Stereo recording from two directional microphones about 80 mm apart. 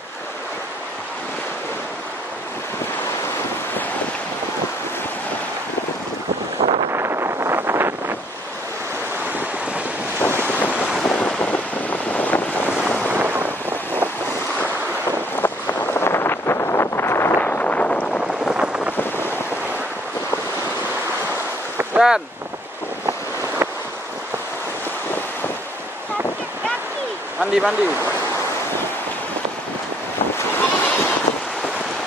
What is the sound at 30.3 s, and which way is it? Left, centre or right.
Goat, left.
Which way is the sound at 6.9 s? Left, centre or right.
Right.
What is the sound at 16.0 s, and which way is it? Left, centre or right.
Wind noise, left.